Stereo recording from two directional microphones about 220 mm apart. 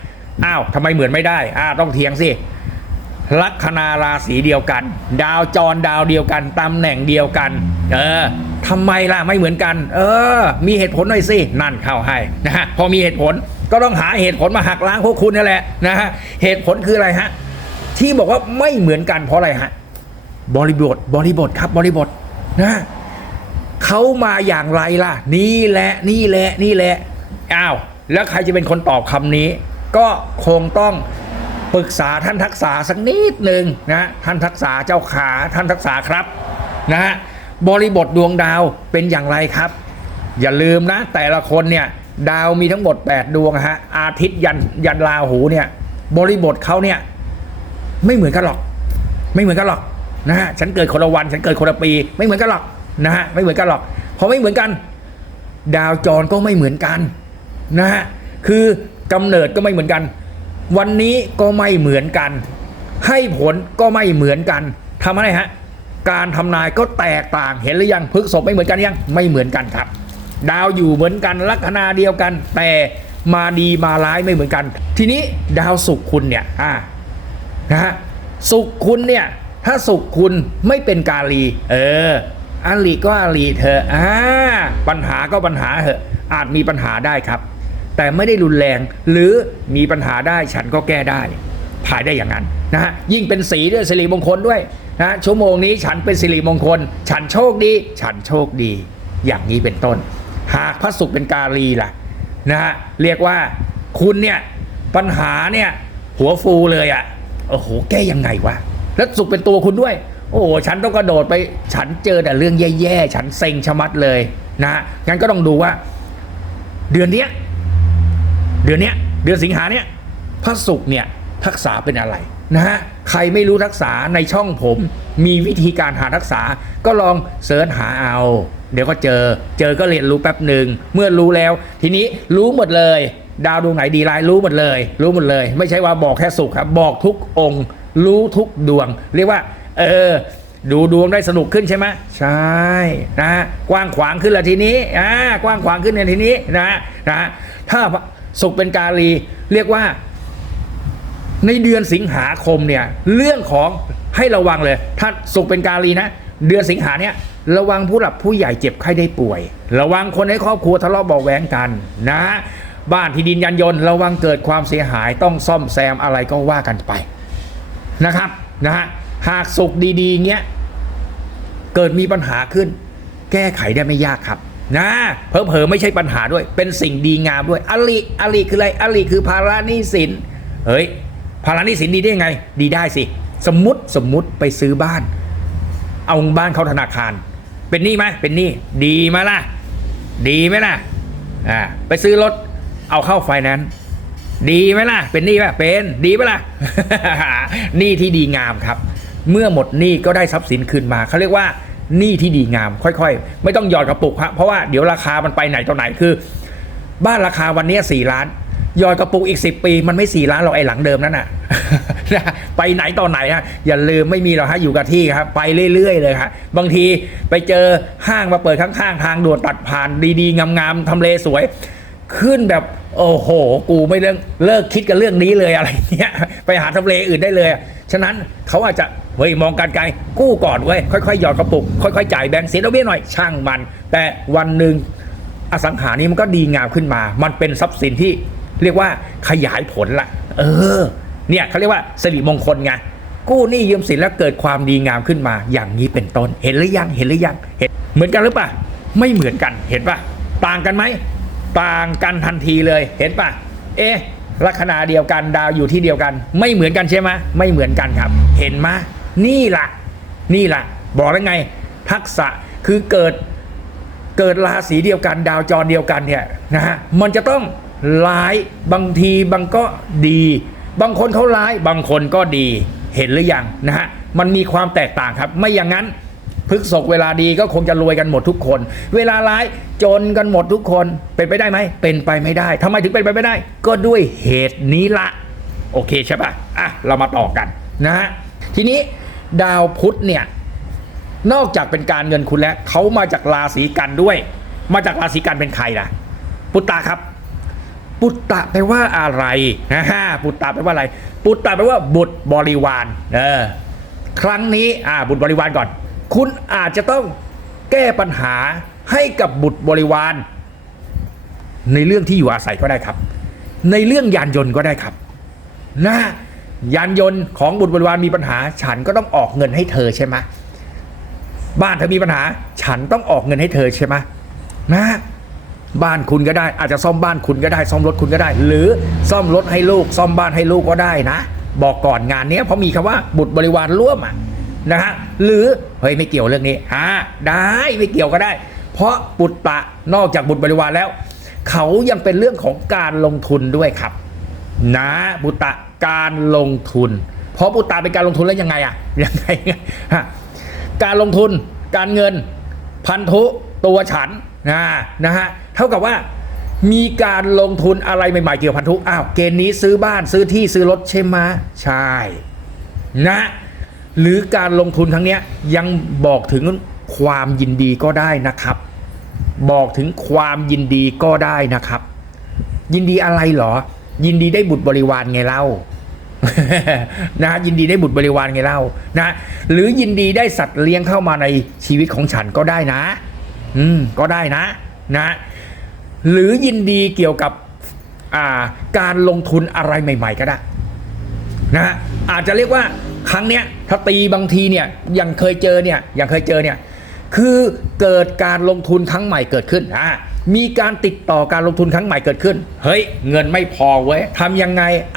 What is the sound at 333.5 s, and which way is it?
A man's voice, 20° right (ahead or behind).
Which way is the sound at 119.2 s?
15° right (ahead or behind).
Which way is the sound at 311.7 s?
15° right (ahead or behind).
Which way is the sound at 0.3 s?
10° right (ahead or behind).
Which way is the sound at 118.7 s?
10° right (ahead or behind).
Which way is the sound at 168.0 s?
15° right (ahead or behind).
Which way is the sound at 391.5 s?
10° right (ahead or behind).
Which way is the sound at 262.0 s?
10° right (ahead or behind).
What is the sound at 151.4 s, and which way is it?
A man's voice, 15° right (ahead or behind).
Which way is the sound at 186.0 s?
10° right (ahead or behind).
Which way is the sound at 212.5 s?
10° right (ahead or behind).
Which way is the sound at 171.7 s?
15° right (ahead or behind).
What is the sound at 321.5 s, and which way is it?
A man's voice, 10° right (ahead or behind).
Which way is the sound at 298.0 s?
15° right (ahead or behind).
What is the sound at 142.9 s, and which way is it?
A man's voice, 10° right (ahead or behind).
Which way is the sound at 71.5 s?
10° right (ahead or behind).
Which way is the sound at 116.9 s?
15° right (ahead or behind).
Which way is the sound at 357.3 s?
15° right (ahead or behind).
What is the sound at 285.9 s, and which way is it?
Speech, 5° right (ahead or behind).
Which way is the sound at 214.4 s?
15° right (ahead or behind).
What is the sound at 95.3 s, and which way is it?
Speech, 15° right (ahead or behind).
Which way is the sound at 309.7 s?
15° right (ahead or behind).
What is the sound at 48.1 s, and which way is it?
A man's voice, 15° right (ahead or behind).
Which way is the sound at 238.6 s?
10° right (ahead or behind).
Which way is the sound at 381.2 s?
10° right (ahead or behind).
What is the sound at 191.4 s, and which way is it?
A man's voice, 5° right (ahead or behind).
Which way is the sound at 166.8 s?
15° right (ahead or behind).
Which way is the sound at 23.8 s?
15° right (ahead or behind).